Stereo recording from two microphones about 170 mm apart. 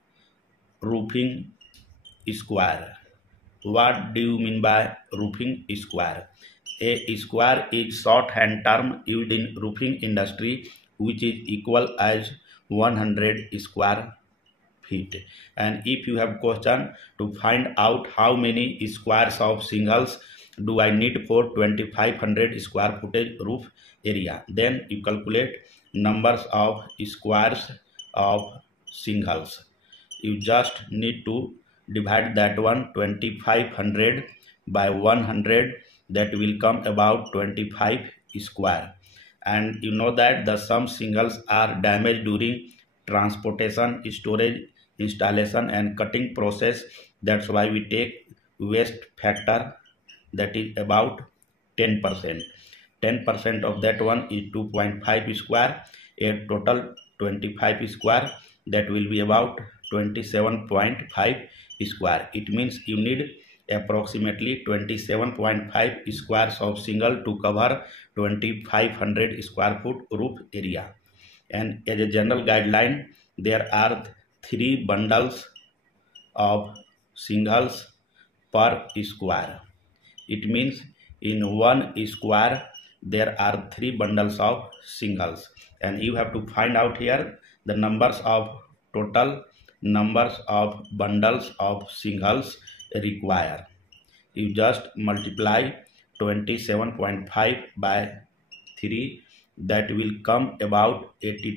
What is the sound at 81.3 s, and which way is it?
Speech, 30° left (ahead or behind).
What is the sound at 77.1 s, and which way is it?
Speech, 35° left (ahead or behind).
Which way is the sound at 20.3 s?
35° left (ahead or behind).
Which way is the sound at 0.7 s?
40° left (ahead or behind).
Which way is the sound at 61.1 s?
30° left (ahead or behind).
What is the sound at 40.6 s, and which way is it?
Speech, 35° left (ahead or behind).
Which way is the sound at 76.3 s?
35° left (ahead or behind).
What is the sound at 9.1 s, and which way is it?
Speech, 20° left (ahead or behind).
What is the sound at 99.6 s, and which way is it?
Speech, 30° left (ahead or behind).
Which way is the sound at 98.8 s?
45° left (ahead or behind).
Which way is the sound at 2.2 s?
40° left (ahead or behind).